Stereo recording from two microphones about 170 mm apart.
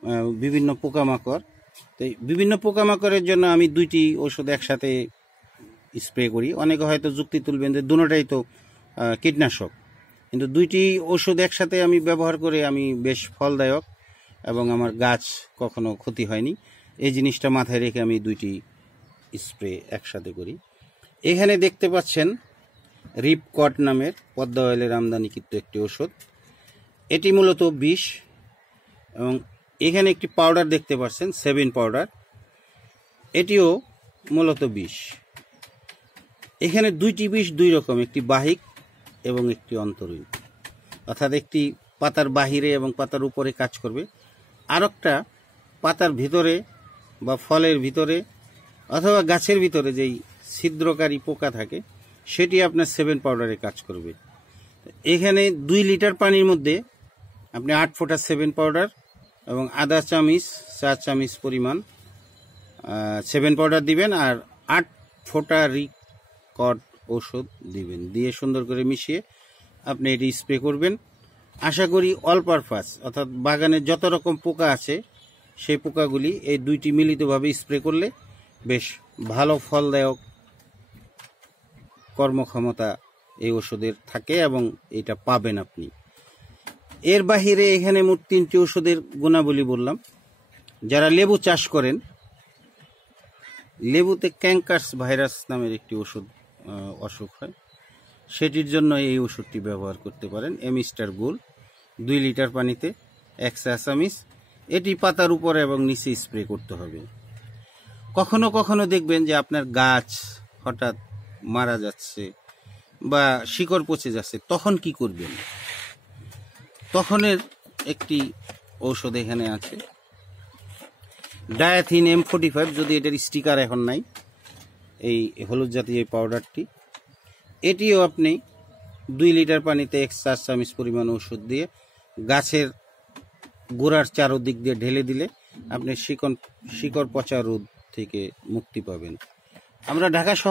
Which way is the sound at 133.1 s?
40° right (ahead or behind).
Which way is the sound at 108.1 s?
10° right (ahead or behind).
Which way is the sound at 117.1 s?
Centre (ahead or behind).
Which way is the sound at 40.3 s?
50° right (ahead or behind).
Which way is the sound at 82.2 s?
10° right (ahead or behind).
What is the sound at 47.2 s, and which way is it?
Speech, 5° right (ahead or behind).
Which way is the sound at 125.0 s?
10° right (ahead or behind).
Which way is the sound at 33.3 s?
10° right (ahead or behind).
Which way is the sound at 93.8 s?
10° right (ahead or behind).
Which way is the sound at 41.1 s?
5° right (ahead or behind).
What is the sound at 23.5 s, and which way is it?
A man's voice, 10° right (ahead or behind).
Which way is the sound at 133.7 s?
10° right (ahead or behind).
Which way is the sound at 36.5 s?
10° right (ahead or behind).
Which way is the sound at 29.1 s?
5° right (ahead or behind).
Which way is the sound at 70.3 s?
5° right (ahead or behind).